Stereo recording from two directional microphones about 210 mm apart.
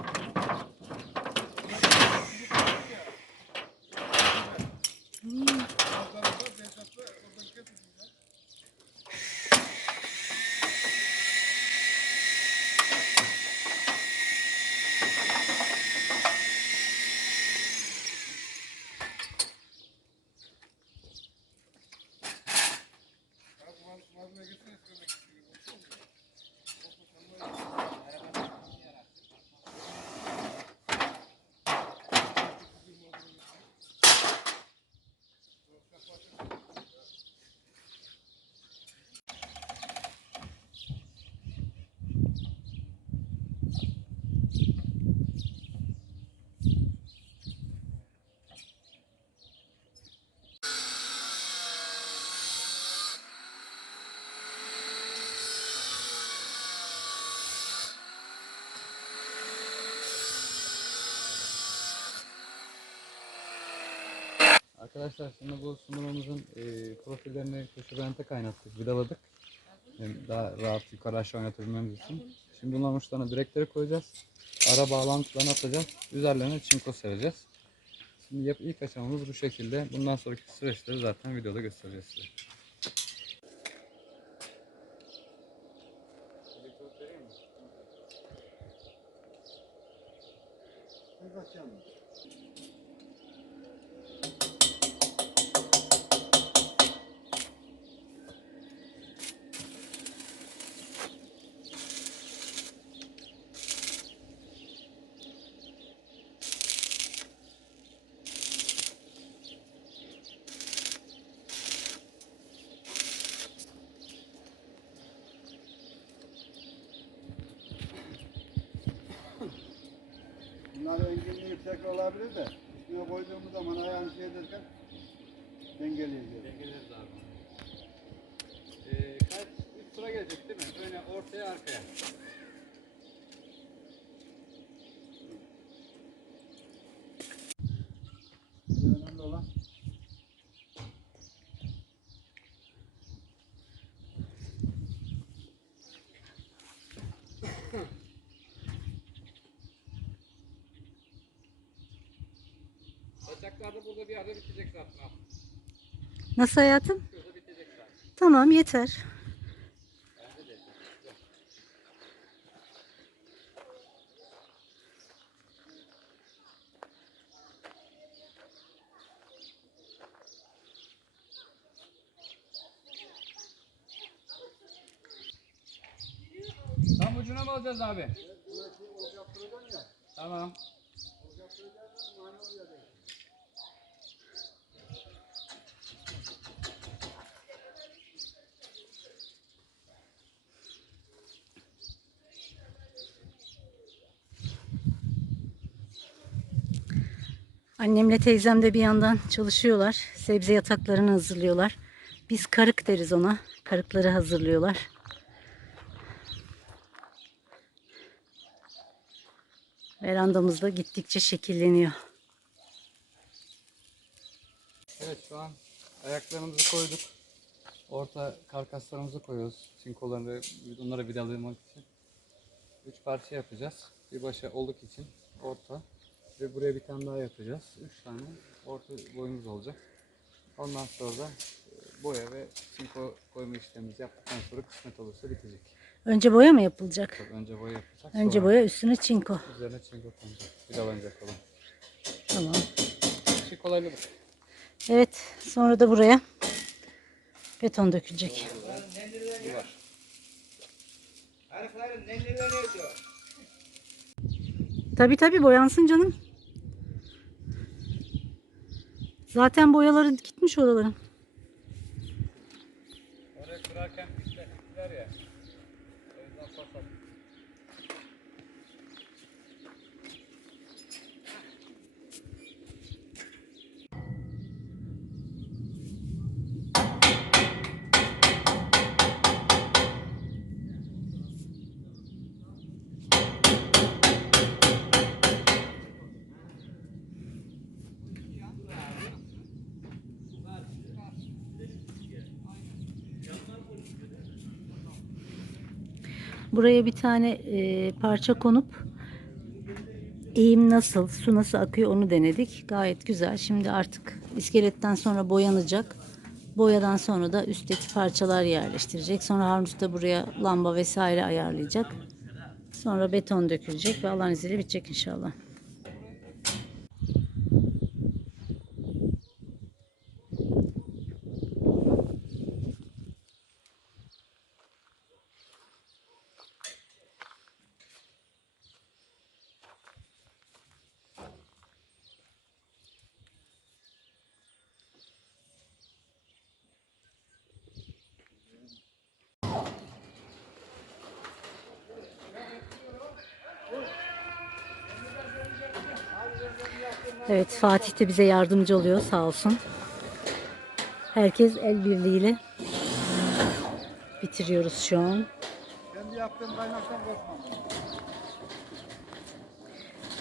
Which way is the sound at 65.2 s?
5° left (ahead or behind).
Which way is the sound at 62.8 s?
Centre (ahead or behind).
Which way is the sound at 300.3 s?
5° right (ahead or behind).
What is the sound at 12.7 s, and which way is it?
Mechanisms, centre (ahead or behind).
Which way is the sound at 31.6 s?
Centre (ahead or behind).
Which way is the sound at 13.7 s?
Centre (ahead or behind).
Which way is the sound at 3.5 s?
5° left (ahead or behind).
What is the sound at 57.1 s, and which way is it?
Wood, 20° left (ahead or behind).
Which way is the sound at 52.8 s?
Centre (ahead or behind).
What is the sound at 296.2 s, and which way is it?
Speech, centre (ahead or behind).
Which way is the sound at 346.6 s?
Centre (ahead or behind).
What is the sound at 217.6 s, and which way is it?
Speech, 20° right (ahead or behind).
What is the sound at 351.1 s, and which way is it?
Speech, 10° left (ahead or behind).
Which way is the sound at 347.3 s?
Centre (ahead or behind).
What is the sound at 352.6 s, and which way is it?
Vacuum cleaner, 25° right (ahead or behind).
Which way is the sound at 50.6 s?
Centre (ahead or behind).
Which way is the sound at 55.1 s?
5° left (ahead or behind).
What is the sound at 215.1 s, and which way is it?
Speech, 10° right (ahead or behind).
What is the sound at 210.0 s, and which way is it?
Speech, 10° left (ahead or behind).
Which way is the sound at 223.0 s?
25° right (ahead or behind).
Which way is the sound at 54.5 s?
5° left (ahead or behind).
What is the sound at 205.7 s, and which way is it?
Chicken, centre (ahead or behind).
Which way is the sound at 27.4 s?
Centre (ahead or behind).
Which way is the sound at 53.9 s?
5° left (ahead or behind).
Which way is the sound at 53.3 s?
20° left (ahead or behind).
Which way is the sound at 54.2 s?
25° left (ahead or behind).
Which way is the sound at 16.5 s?
70° left (ahead or behind).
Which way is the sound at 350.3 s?
45° right (ahead or behind).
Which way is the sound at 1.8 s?
Centre (ahead or behind).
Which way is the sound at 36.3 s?
Centre (ahead or behind).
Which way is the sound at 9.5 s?
5° left (ahead or behind).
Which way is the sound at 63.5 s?
Centre (ahead or behind).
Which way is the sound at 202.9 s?
10° left (ahead or behind).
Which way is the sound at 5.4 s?
10° left (ahead or behind).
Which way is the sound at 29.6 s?
Centre (ahead or behind).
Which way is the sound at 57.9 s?
25° left (ahead or behind).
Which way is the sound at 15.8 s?
70° left (ahead or behind).